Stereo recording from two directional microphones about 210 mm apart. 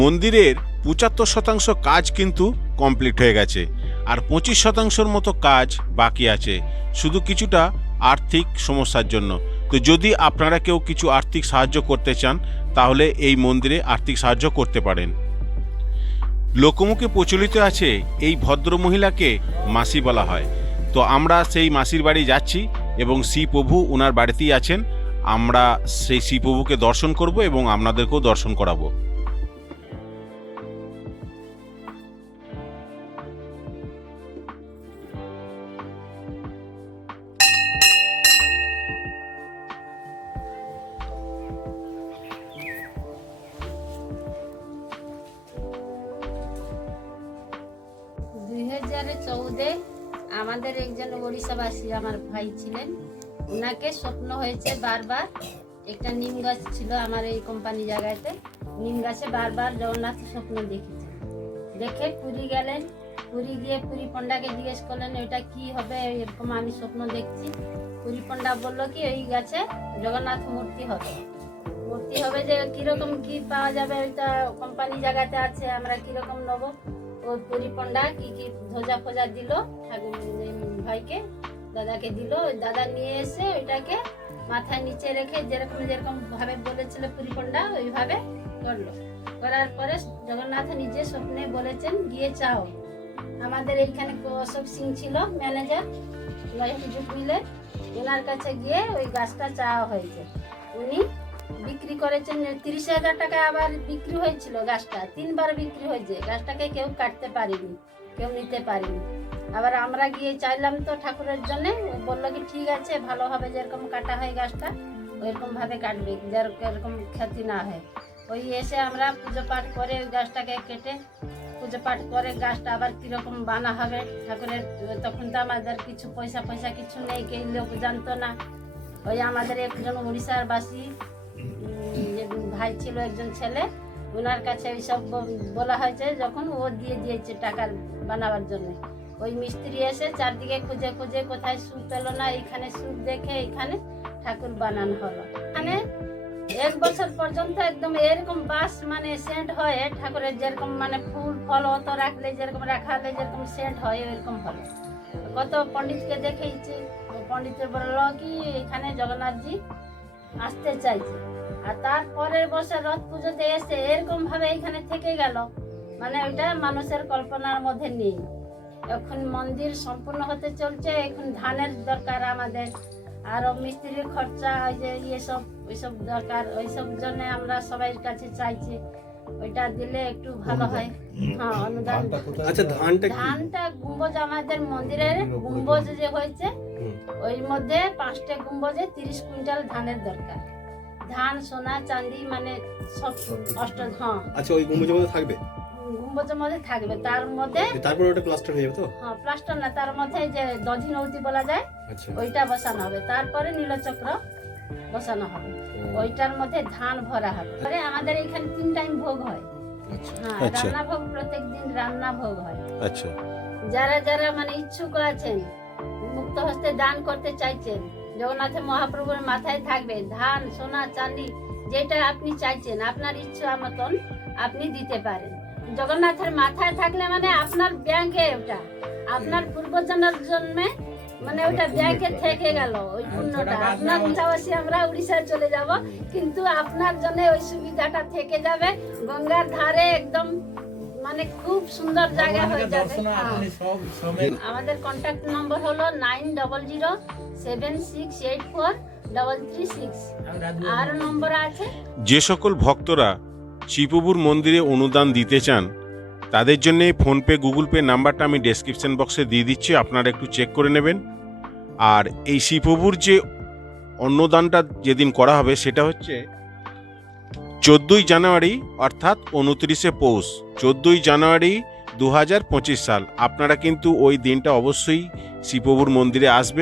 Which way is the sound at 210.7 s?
Centre (ahead or behind).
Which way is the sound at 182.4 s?
50° left (ahead or behind).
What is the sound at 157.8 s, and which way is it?
Speech, 5° left (ahead or behind).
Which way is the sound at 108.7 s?
Centre (ahead or behind).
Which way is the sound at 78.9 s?
25° left (ahead or behind).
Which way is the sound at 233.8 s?
5° left (ahead or behind).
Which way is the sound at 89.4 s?
45° left (ahead or behind).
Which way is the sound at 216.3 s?
5° left (ahead or behind).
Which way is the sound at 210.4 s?
20° left (ahead or behind).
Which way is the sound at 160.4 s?
10° left (ahead or behind).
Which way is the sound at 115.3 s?
5° left (ahead or behind).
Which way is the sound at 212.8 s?
20° left (ahead or behind).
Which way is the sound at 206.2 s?
Centre (ahead or behind).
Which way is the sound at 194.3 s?
50° left (ahead or behind).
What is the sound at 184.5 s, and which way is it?
A woman's voice, centre (ahead or behind).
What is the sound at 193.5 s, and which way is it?
A woman's voice, 5° left (ahead or behind).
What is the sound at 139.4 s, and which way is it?
Speech, 5° left (ahead or behind).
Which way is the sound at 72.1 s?
5° left (ahead or behind).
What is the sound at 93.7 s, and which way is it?
A woman's voice, 35° left (ahead or behind).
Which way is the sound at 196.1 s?
Centre (ahead or behind).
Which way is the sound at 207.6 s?
5° left (ahead or behind).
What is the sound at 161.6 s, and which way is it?
A woman's voice, 10° left (ahead or behind).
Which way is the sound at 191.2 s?
Centre (ahead or behind).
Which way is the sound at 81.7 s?
35° left (ahead or behind).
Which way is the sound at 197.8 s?
55° left (ahead or behind).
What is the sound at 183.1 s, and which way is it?
A woman's voice, centre (ahead or behind).